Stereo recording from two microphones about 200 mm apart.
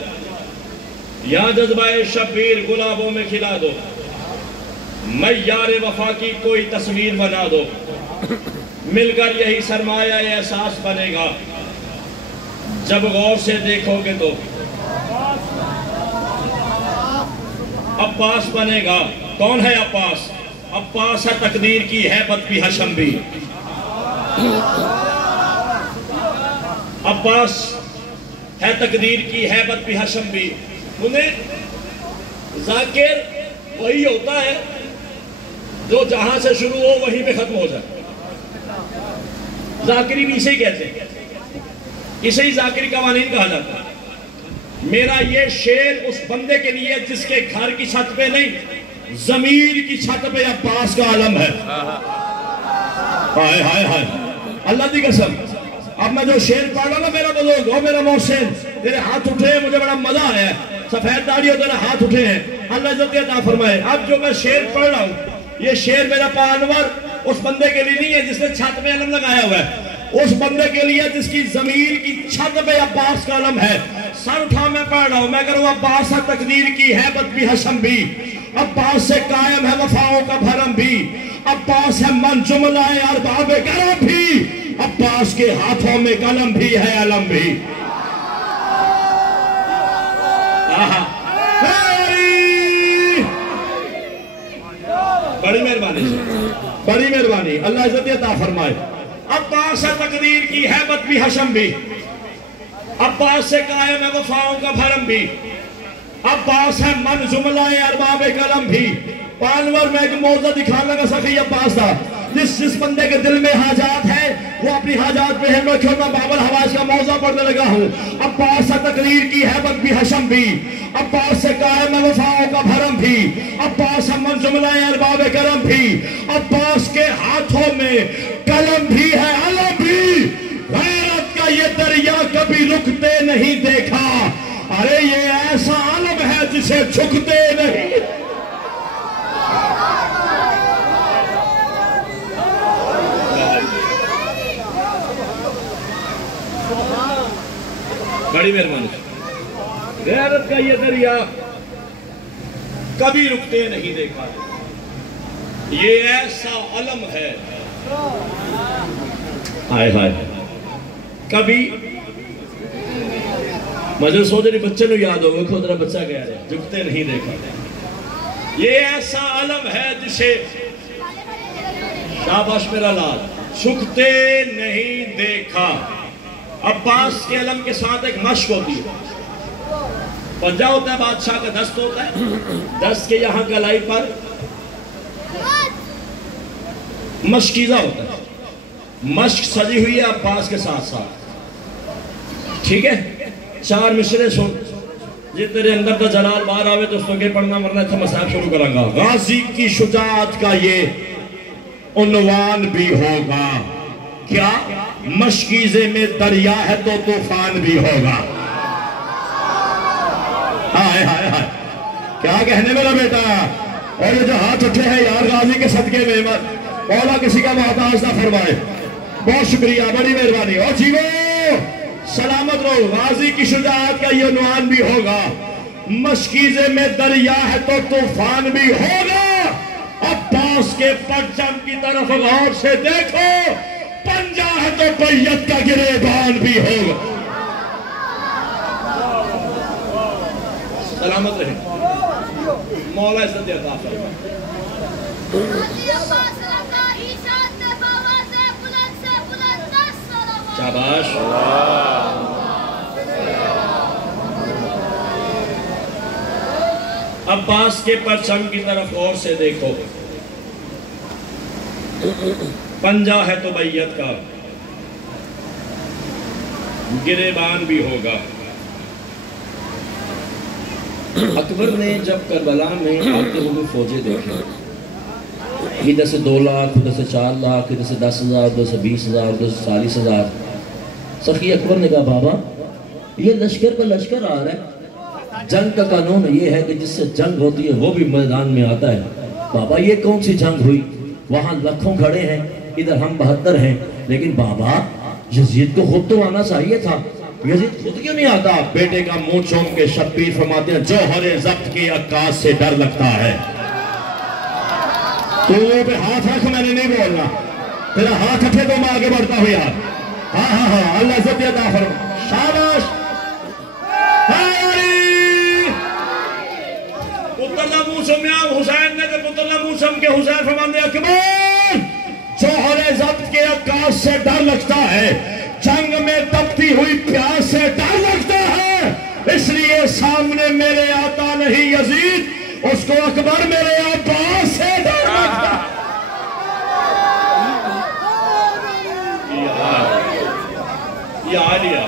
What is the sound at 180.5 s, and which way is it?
A man's voice, 45° right (ahead or behind).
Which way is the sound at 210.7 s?
45° right (ahead or behind).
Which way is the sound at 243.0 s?
45° right (ahead or behind).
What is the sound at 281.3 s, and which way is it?
A man's voice, 45° right (ahead or behind).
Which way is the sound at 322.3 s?
45° right (ahead or behind).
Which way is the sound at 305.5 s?
45° right (ahead or behind).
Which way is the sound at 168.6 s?
45° right (ahead or behind).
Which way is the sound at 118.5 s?
45° right (ahead or behind).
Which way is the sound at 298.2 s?
45° right (ahead or behind).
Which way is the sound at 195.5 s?
45° right (ahead or behind).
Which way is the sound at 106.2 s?
45° right (ahead or behind).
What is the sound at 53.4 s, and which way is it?
A man's voice, 45° right (ahead or behind).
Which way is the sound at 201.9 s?
45° right (ahead or behind).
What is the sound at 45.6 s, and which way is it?
A man's voice, 45° right (ahead or behind).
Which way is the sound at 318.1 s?
45° right (ahead or behind).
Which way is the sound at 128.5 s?
45° right (ahead or behind).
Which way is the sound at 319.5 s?
45° right (ahead or behind).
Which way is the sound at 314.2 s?
45° right (ahead or behind).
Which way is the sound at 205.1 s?
45° right (ahead or behind).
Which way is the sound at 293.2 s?
45° right (ahead or behind).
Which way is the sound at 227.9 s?
45° right (ahead or behind).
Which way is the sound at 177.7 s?
45° right (ahead or behind).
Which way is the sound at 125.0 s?
45° right (ahead or behind).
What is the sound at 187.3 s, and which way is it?
A man's voice, 45° right (ahead or behind).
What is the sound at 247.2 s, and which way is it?
Child singing, 50° right (ahead or behind).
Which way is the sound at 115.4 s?
45° right (ahead or behind).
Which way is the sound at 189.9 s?
45° right (ahead or behind).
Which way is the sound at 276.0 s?
45° right (ahead or behind).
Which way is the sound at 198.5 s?
45° right (ahead or behind).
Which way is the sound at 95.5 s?
40° right (ahead or behind).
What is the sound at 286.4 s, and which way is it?
A man's voice, 45° right (ahead or behind).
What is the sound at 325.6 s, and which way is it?
A man's voice, 45° right (ahead or behind).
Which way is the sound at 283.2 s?
45° right (ahead or behind).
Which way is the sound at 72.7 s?
40° right (ahead or behind).